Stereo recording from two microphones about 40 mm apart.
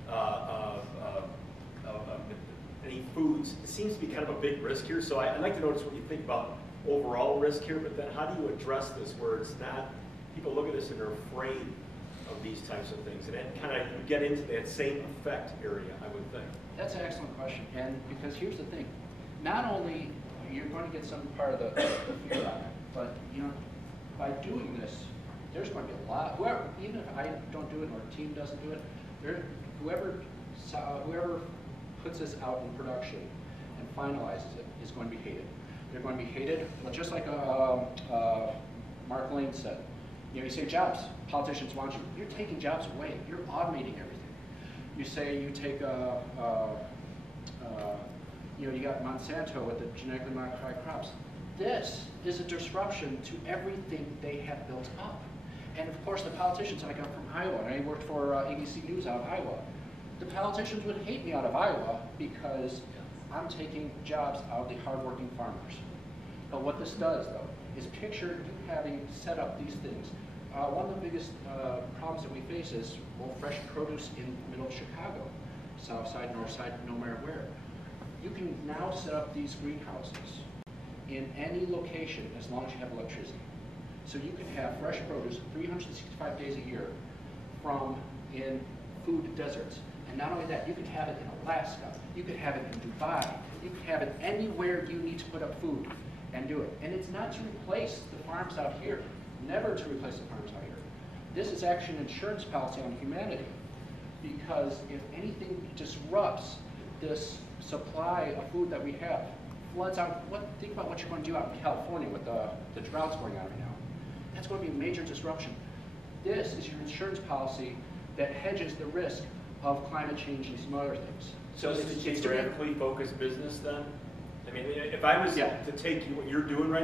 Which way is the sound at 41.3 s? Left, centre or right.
Centre.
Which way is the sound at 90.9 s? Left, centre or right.
Centre.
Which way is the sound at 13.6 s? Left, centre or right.
Left.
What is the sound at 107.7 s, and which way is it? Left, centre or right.
Speech, right.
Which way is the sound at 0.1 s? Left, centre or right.
Left.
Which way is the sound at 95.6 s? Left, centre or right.
Centre.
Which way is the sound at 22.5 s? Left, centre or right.
Centre.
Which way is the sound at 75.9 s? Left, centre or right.
Centre.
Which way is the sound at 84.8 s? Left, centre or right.
Right.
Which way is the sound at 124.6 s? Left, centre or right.
Centre.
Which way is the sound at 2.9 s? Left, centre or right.
Left.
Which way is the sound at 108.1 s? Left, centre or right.
Centre.